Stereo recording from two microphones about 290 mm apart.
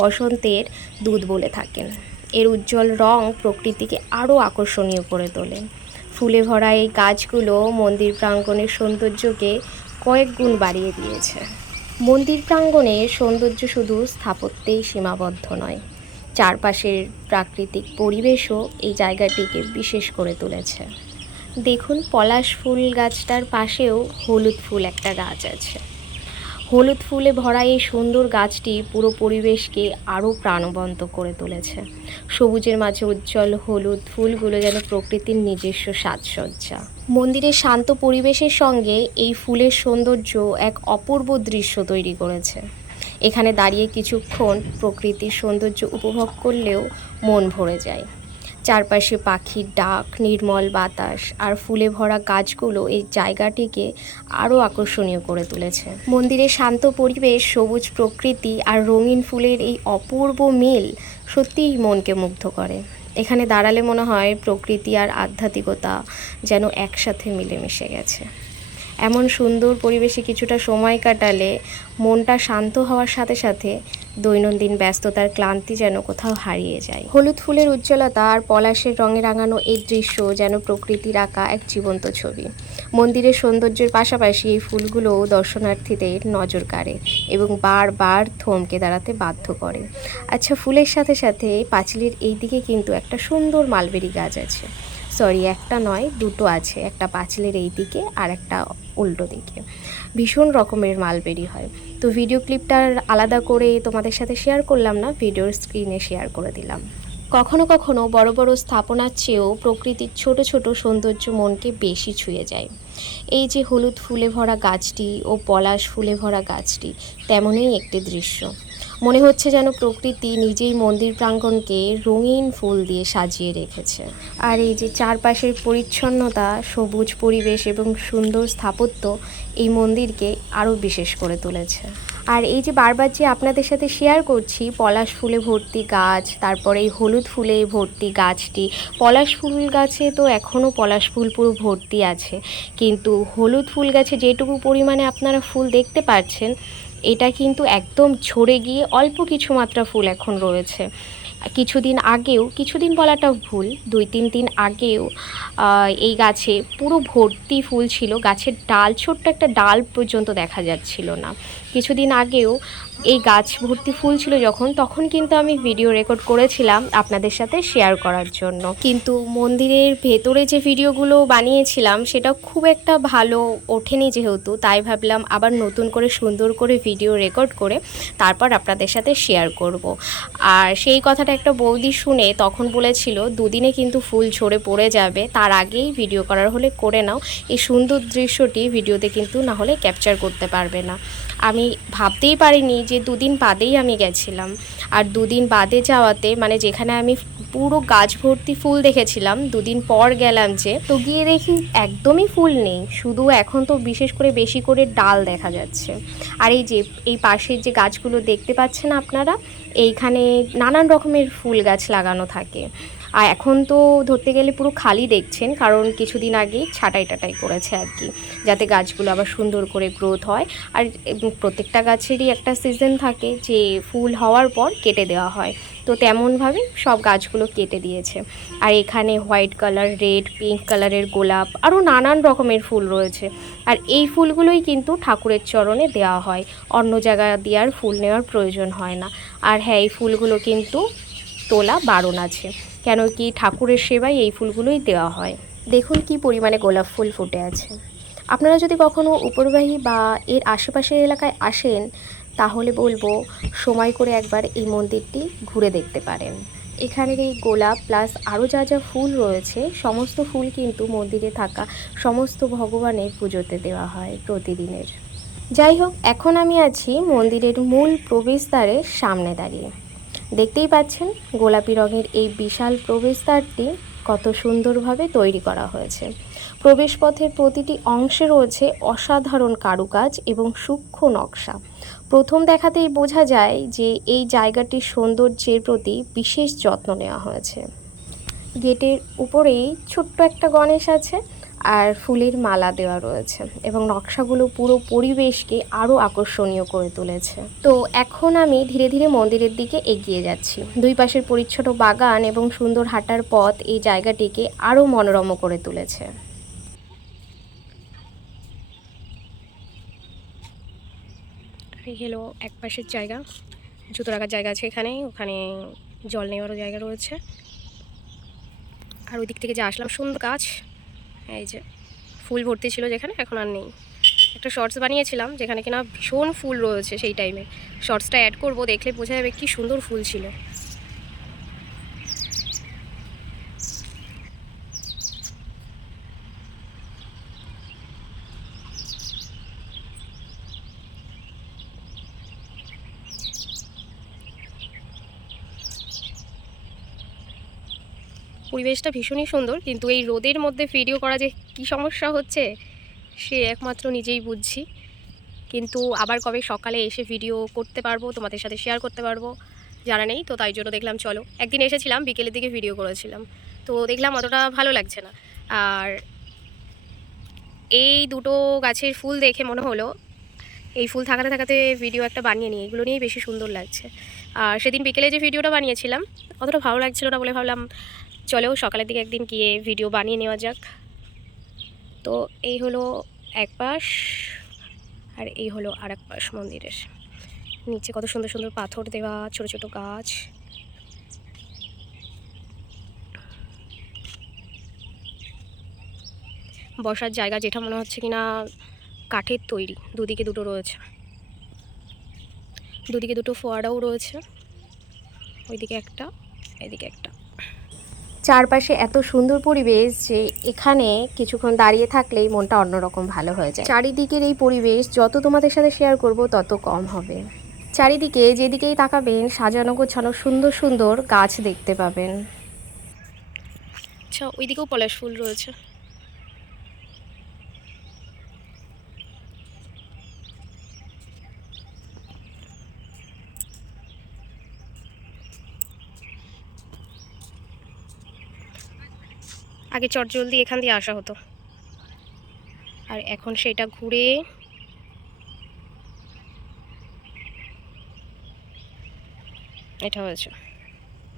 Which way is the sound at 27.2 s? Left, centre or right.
Centre.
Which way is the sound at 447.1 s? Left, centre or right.
Centre.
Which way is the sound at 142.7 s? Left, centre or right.
Centre.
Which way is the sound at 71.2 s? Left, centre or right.
Centre.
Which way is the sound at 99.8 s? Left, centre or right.
Centre.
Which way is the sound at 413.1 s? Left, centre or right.
Centre.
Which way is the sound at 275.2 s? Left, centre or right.
Centre.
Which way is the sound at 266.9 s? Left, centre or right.
Centre.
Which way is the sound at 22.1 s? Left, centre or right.
Centre.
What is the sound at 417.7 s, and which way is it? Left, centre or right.
Speech, centre.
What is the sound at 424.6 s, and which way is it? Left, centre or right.
Speech, centre.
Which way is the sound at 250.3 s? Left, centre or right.
Centre.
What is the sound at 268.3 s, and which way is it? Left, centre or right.
A woman's voice, centre.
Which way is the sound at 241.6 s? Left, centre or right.
Centre.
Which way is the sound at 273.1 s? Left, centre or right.
Centre.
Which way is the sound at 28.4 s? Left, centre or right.
Centre.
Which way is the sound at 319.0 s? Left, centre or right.
Centre.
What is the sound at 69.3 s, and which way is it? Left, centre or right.
A woman's voice, centre.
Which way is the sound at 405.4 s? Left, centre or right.
Centre.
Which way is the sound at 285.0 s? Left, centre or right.
Centre.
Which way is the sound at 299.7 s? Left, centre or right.
Centre.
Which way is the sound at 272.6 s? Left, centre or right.
Centre.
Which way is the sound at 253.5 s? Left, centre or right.
Centre.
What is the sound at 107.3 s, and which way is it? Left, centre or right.
Speech, centre.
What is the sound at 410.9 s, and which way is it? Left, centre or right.
Speech, centre.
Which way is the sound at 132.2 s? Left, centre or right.
Centre.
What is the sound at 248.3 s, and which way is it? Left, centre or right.
A woman's voice, centre.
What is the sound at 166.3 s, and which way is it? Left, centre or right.
Speech, centre.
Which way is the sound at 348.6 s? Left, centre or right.
Centre.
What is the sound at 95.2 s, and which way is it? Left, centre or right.
Speech, centre.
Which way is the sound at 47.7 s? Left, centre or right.
Centre.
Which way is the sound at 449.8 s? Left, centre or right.
Centre.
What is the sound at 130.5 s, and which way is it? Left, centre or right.
Speech, centre.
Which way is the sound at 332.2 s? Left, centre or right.
Centre.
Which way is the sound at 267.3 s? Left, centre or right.
Centre.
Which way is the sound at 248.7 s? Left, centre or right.
Centre.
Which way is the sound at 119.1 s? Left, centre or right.
Centre.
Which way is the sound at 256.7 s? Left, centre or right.
Centre.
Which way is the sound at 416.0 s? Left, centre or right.
Centre.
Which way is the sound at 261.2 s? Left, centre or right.
Centre.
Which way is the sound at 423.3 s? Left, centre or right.
Centre.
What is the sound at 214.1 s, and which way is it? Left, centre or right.
A woman's voice, centre.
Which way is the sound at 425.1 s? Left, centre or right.
Centre.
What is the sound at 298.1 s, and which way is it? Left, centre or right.
A woman's voice, centre.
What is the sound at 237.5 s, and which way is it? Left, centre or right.
A woman's voice, centre.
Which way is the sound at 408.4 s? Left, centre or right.
Centre.